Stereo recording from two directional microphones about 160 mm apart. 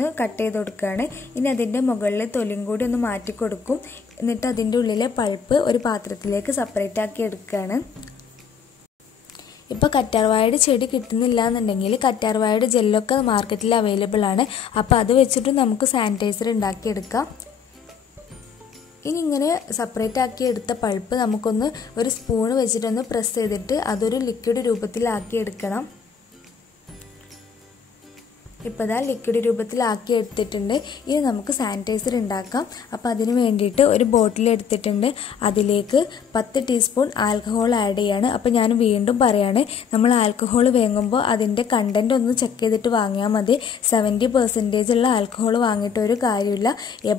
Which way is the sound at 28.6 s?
10° left (ahead or behind).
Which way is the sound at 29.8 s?
25° left (ahead or behind).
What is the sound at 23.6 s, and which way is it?
A woman's voice, 20° left (ahead or behind).